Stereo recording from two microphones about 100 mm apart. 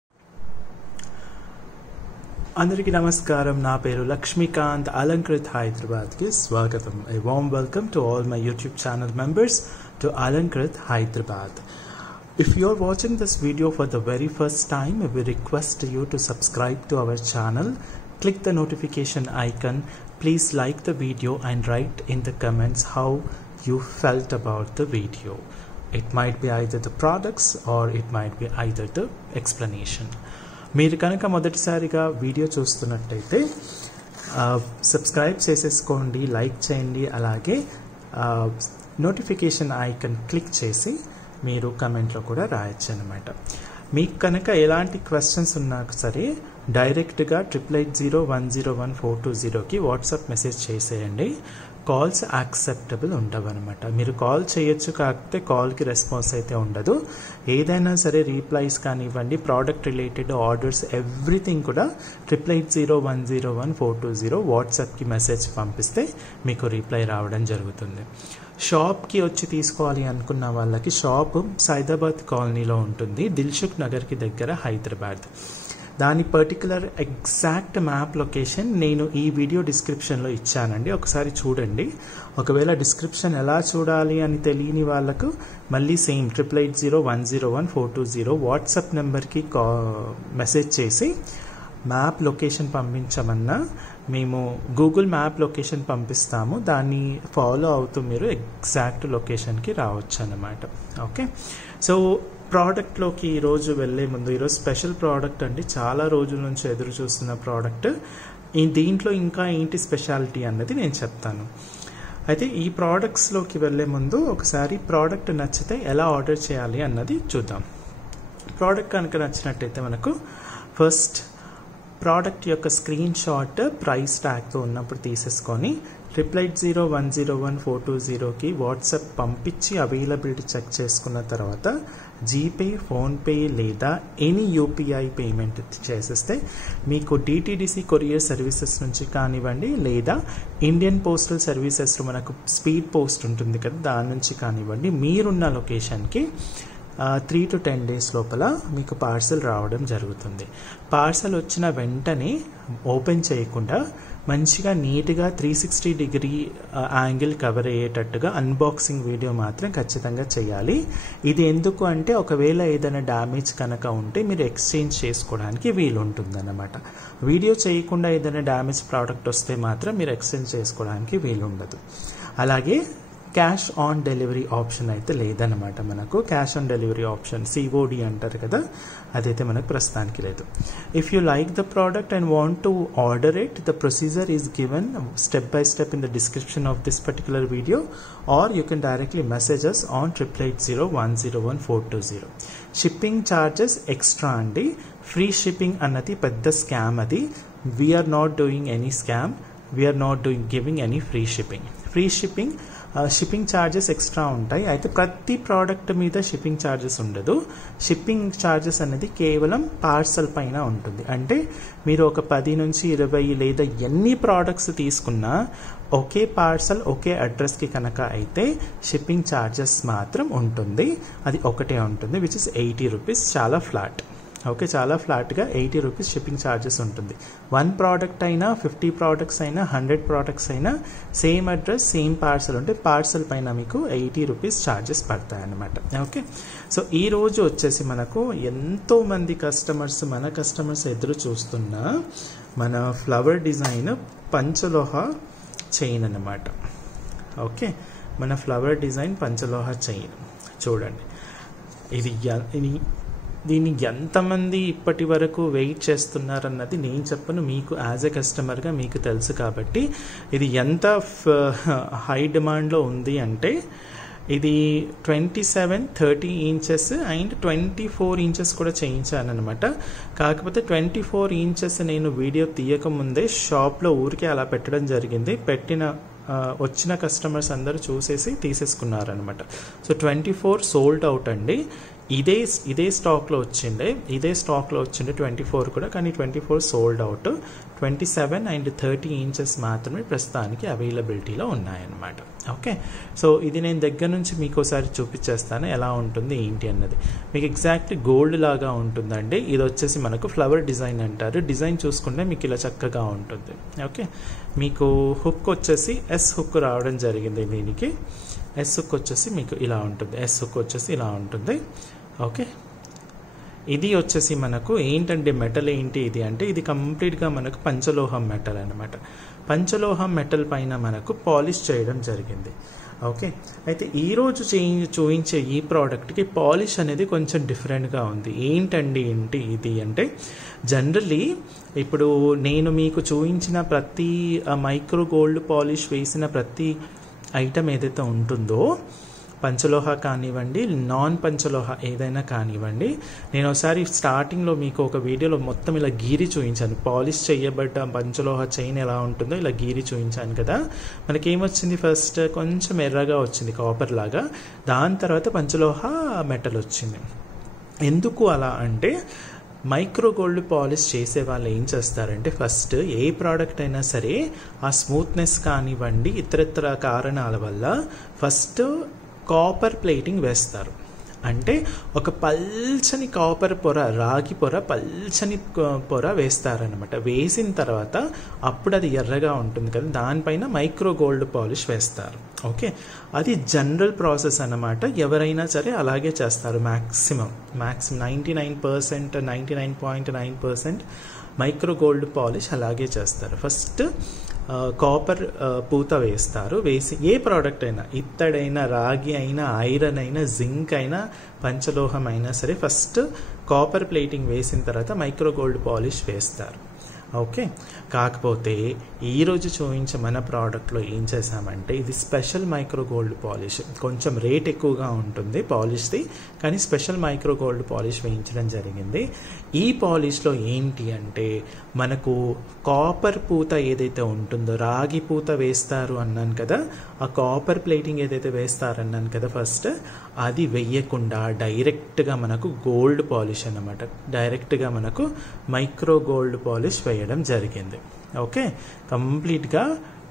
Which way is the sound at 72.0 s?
Centre (ahead or behind).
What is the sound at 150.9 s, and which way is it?
Speech, 10° left (ahead or behind).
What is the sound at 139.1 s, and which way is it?
Speech, 25° left (ahead or behind).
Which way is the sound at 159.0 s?
30° left (ahead or behind).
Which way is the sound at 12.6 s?
35° left (ahead or behind).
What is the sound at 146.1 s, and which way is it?
Speech, 10° left (ahead or behind).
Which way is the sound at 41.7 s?
40° left (ahead or behind).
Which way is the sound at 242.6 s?
35° left (ahead or behind).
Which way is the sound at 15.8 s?
30° left (ahead or behind).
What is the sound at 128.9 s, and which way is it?
Speech, 10° left (ahead or behind).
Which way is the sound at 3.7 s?
10° left (ahead or behind).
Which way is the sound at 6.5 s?
45° left (ahead or behind).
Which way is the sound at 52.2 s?
15° left (ahead or behind).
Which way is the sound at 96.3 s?
30° left (ahead or behind).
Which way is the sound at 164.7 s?
5° left (ahead or behind).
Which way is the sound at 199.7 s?
20° left (ahead or behind).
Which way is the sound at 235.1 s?
30° left (ahead or behind).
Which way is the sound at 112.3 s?
15° left (ahead or behind).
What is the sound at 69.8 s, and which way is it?
Speech, 30° left (ahead or behind).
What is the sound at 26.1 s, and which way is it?
Speech, 30° left (ahead or behind).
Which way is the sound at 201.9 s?
15° left (ahead or behind).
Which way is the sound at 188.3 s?
40° left (ahead or behind).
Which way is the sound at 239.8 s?
55° left (ahead or behind).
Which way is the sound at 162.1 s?
20° left (ahead or behind).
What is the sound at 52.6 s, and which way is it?
A man's voice, 25° left (ahead or behind).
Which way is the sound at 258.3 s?
Centre (ahead or behind).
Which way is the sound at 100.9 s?
25° left (ahead or behind).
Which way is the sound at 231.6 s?
25° left (ahead or behind).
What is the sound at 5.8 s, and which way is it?
A man's voice, 30° left (ahead or behind).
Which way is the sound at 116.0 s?
10° left (ahead or behind).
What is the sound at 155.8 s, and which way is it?
Speech, 10° left (ahead or behind).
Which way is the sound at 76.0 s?
30° left (ahead or behind).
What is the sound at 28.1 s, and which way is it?
A man's voice, 15° left (ahead or behind).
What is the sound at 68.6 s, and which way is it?
Speech, centre (ahead or behind).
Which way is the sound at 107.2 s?
15° left (ahead or behind).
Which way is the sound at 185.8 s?
30° left (ahead or behind).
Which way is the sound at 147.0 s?
25° left (ahead or behind).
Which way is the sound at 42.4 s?
25° left (ahead or behind).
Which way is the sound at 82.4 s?
45° left (ahead or behind).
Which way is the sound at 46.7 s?
25° left (ahead or behind).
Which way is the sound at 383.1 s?
10° left (ahead or behind).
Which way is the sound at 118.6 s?
20° left (ahead or behind).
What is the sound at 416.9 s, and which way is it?
A man's voice, 15° right (ahead or behind).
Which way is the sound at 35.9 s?
30° left (ahead or behind).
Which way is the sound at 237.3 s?
30° left (ahead or behind).